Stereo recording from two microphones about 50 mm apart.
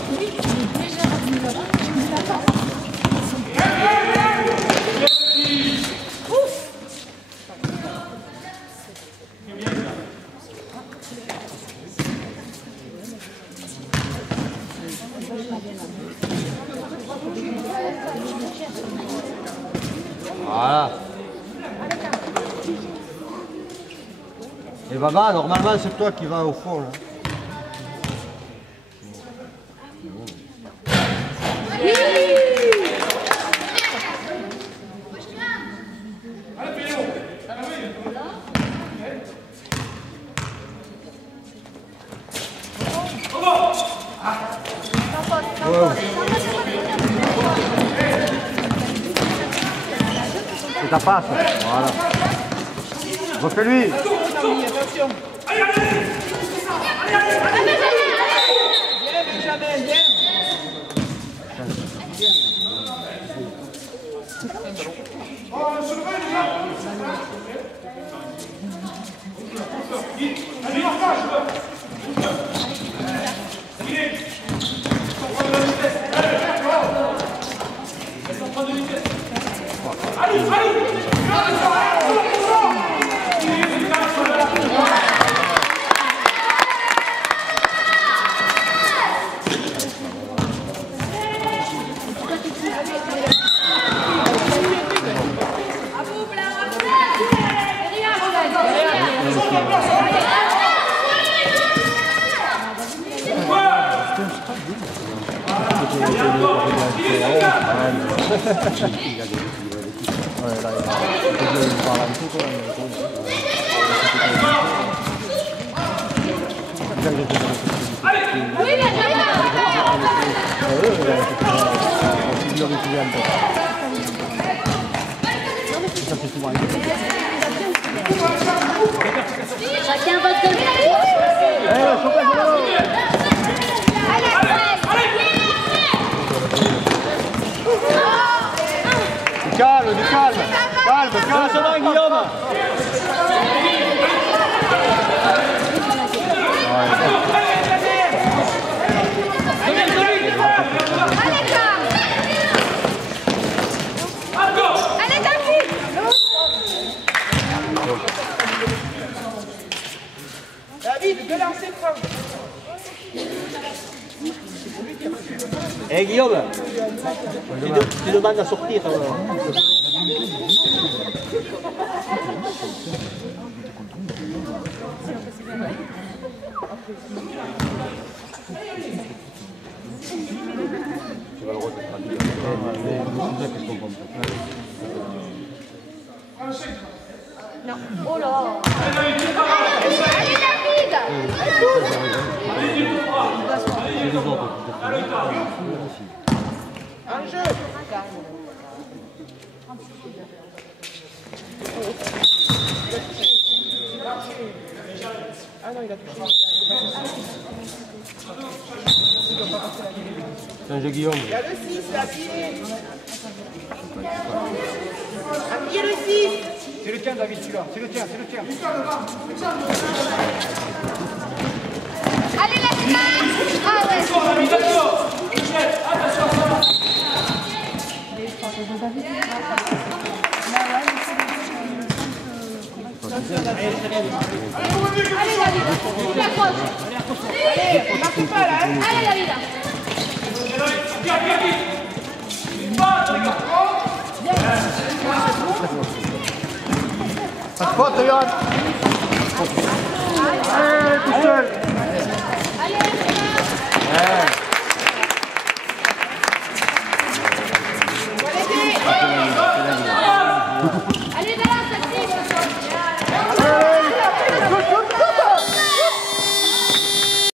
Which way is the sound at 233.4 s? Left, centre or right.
Centre.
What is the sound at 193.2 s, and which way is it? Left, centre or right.
Basketball bounce, centre.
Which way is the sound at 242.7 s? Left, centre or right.
Centre.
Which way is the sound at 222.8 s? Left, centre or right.
Centre.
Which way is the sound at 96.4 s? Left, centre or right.
Centre.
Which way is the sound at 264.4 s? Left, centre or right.
Centre.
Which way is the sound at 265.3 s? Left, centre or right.
Centre.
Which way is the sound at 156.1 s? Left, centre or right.
Centre.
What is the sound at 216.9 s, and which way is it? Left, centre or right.
A man's voice, centre.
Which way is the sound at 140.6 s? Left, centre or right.
Right.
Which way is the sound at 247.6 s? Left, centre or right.
Centre.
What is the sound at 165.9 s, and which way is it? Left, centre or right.
A man's voice, centre.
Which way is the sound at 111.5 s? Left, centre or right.
Centre.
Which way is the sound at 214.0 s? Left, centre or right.
Centre.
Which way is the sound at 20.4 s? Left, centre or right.
Centre.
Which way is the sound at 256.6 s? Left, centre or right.
Centre.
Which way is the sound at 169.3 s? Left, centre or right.
Centre.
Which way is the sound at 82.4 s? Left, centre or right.
Centre.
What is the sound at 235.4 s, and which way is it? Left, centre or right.
Chatter, centre.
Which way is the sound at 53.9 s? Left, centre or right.
Centre.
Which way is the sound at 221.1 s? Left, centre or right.
Centre.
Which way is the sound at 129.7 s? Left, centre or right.
Centre.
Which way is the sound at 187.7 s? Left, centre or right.
Centre.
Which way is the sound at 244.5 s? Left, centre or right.
Centre.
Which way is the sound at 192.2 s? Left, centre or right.
Centre.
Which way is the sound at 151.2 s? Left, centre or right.
Right.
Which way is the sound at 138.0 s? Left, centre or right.
Centre.